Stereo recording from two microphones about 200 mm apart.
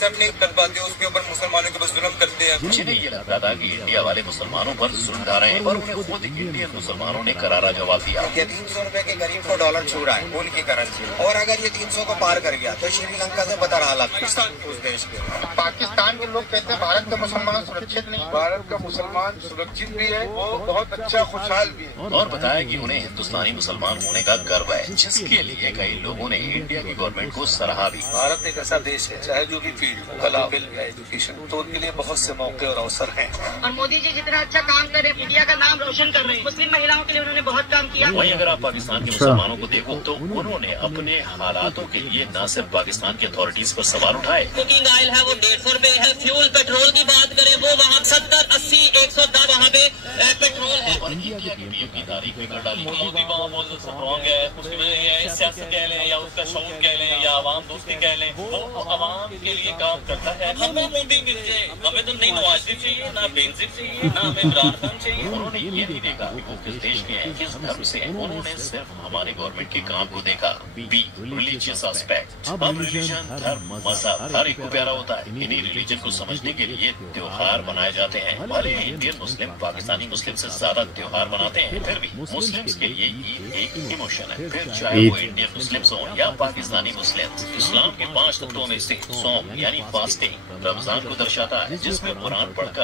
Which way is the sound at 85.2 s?
20° left (ahead or behind).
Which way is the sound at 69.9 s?
20° left (ahead or behind).